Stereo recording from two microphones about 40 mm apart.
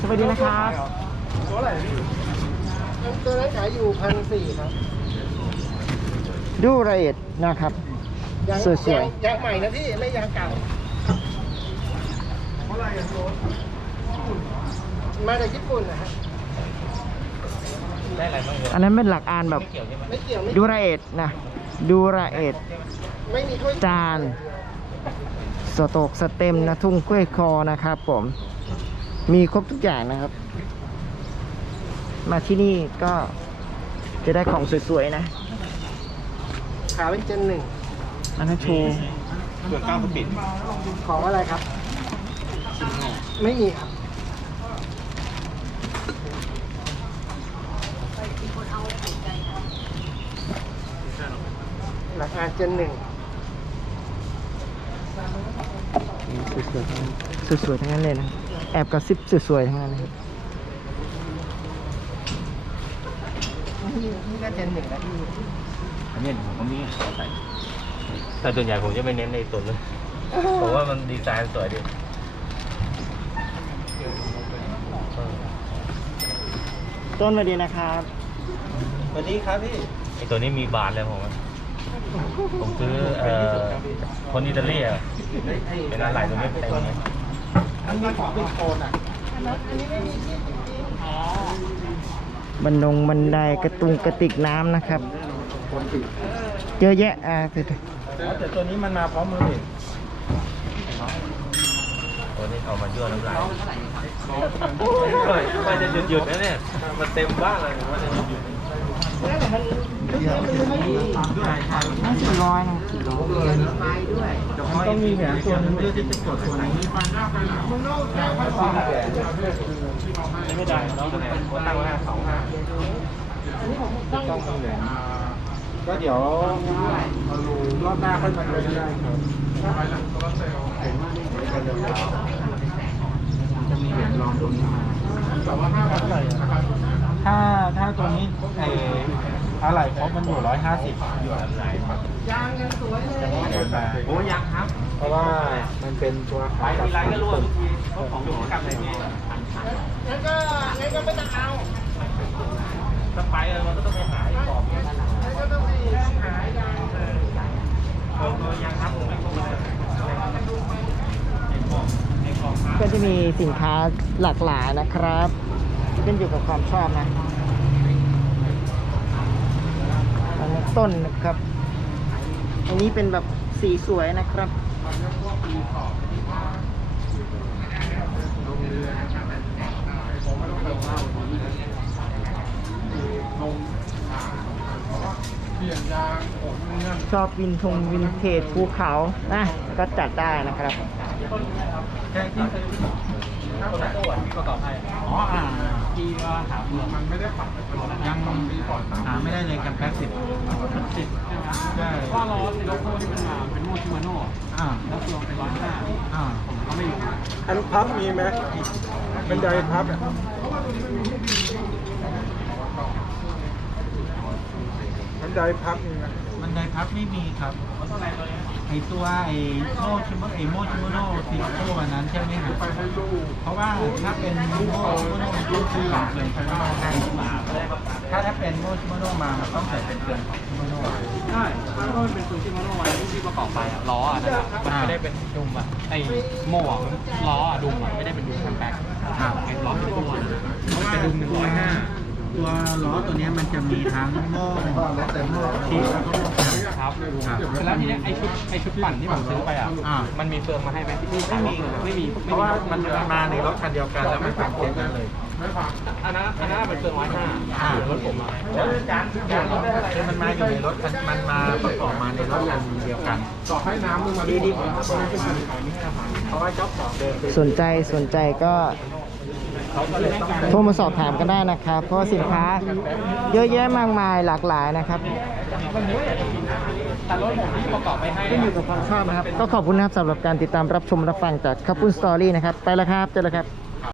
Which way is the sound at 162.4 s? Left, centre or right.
Left.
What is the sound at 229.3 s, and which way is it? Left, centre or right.
Speech, centre.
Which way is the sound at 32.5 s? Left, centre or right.
Left.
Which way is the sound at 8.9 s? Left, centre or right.
Centre.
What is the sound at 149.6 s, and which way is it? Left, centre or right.
Speech, centre.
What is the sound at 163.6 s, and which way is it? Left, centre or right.
Speech, left.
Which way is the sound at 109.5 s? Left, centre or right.
Centre.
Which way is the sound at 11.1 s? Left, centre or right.
Centre.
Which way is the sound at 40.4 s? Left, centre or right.
Centre.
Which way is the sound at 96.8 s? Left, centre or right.
Left.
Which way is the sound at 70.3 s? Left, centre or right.
Left.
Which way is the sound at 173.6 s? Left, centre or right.
Left.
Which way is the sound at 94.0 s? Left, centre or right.
Left.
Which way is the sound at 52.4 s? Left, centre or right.
Centre.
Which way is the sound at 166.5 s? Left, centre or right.
Left.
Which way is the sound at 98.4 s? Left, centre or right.
Centre.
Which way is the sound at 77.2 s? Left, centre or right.
Left.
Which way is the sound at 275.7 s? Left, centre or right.
Centre.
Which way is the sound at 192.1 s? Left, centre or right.
Left.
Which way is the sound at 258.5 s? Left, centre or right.
Left.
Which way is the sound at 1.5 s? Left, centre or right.
Left.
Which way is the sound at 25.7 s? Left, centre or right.
Left.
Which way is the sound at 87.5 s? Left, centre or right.
Left.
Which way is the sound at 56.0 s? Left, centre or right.
Centre.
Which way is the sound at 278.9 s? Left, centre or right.
Left.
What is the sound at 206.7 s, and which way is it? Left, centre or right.
Speech, left.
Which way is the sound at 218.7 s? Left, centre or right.
Centre.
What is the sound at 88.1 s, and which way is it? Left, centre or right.
Speech, left.